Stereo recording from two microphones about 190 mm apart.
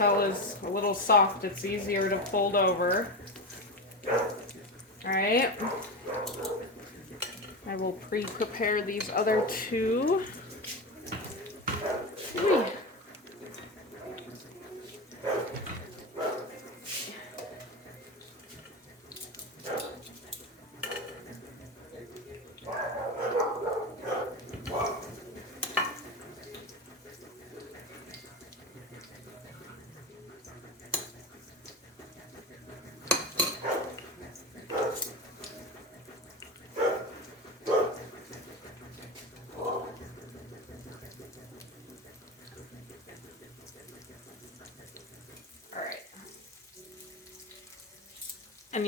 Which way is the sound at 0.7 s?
50° left (ahead or behind).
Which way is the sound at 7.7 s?
55° left (ahead or behind).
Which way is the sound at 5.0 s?
50° left (ahead or behind).